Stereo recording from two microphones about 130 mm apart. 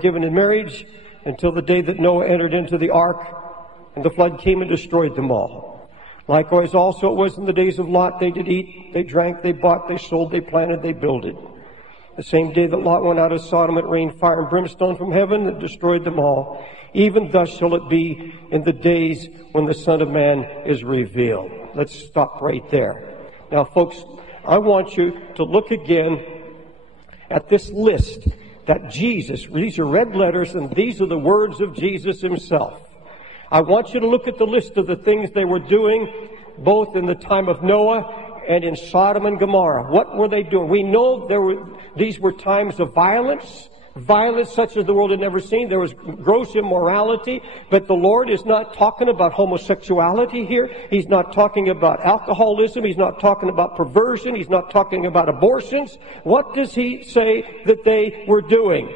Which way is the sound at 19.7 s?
50° left (ahead or behind).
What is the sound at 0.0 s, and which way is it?
A man's voice, 50° left (ahead or behind).